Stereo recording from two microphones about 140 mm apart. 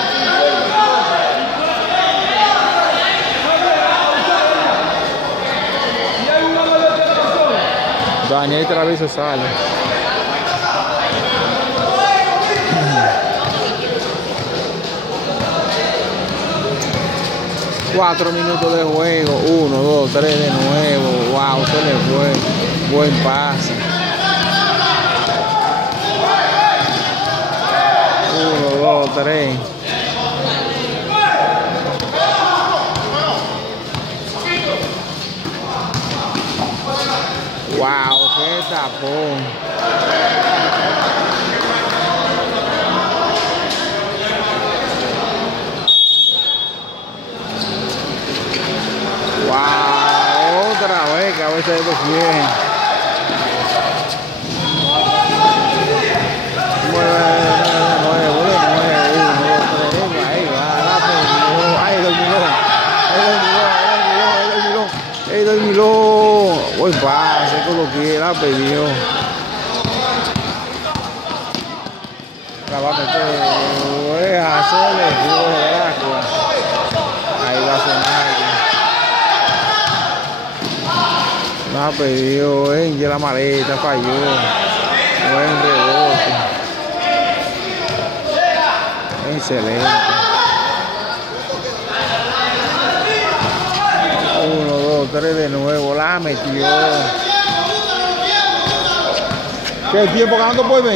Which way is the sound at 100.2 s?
30° right (ahead or behind).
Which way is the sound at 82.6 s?
20° right (ahead or behind).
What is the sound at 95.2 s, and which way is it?
Speech, 20° right (ahead or behind).